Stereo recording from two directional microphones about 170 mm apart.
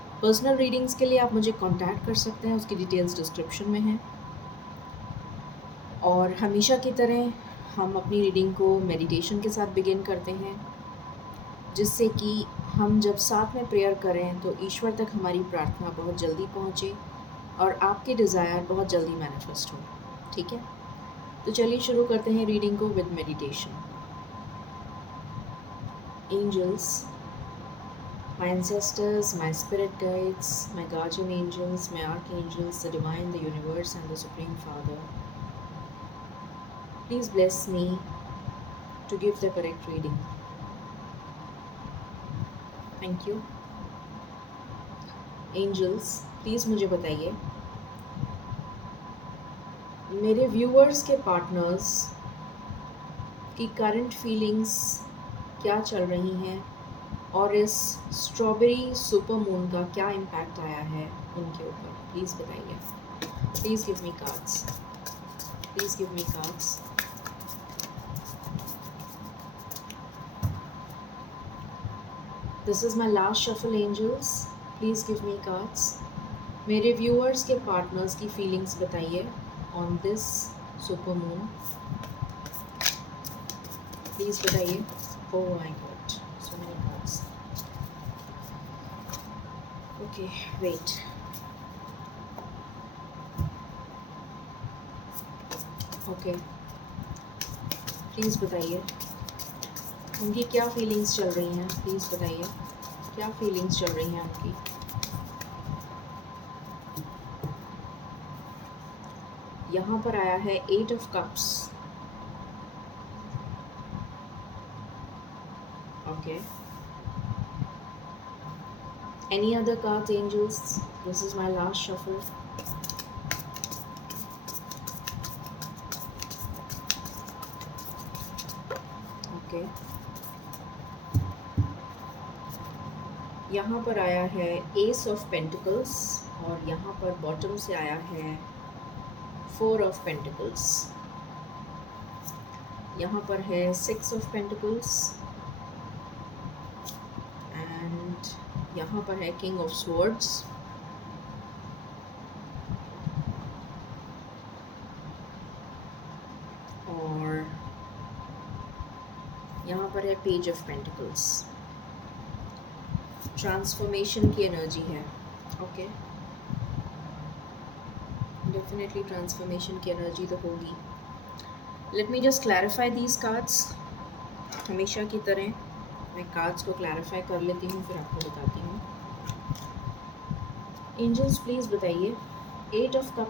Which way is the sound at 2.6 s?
50° left (ahead or behind).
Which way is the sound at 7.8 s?
50° left (ahead or behind).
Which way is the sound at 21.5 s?
50° left (ahead or behind).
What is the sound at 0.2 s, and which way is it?
A woman's voice, 50° left (ahead or behind).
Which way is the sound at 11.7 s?
50° left (ahead or behind).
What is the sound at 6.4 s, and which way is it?
A woman's voice, 55° left (ahead or behind).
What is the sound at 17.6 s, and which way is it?
A woman's voice, 55° left (ahead or behind).